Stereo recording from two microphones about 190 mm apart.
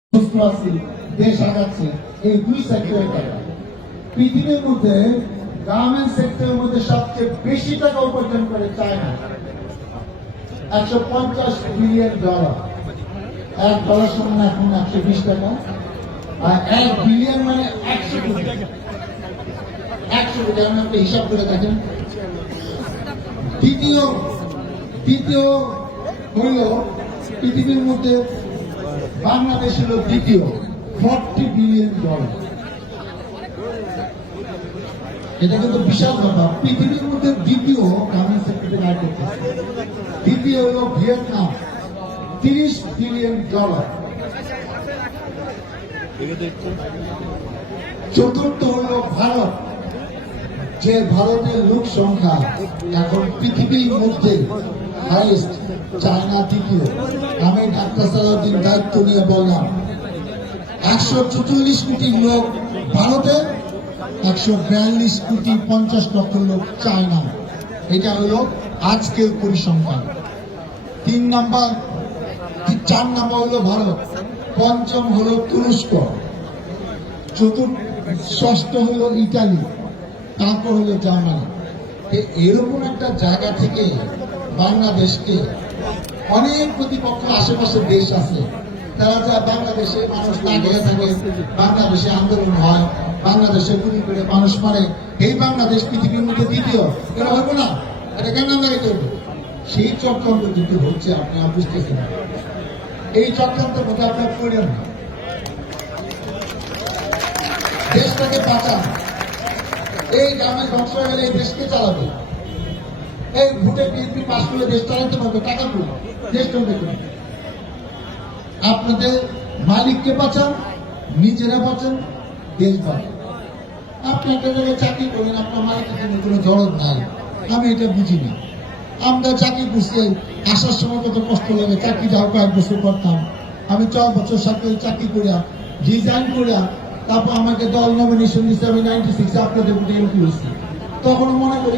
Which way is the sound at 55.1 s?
55° right (ahead or behind).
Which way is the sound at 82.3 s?
60° right (ahead or behind).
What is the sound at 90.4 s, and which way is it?
Speech, 60° right (ahead or behind).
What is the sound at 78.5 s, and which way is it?
A man's voice, 25° right (ahead or behind).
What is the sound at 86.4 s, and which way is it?
Speech, 60° right (ahead or behind).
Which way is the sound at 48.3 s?
60° right (ahead or behind).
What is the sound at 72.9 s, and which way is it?
Speech, 55° right (ahead or behind).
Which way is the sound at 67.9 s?
5° right (ahead or behind).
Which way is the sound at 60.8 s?
55° right (ahead or behind).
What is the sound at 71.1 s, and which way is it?
Speech, 10° right (ahead or behind).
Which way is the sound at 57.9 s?
60° right (ahead or behind).